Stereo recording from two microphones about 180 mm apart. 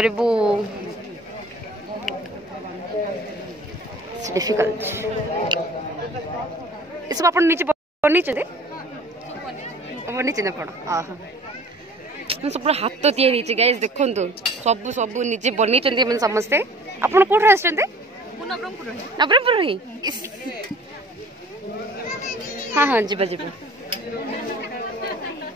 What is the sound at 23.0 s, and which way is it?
A woman's voice, 30° right (ahead or behind).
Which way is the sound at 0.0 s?
5° right (ahead or behind).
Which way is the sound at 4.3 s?
20° right (ahead or behind).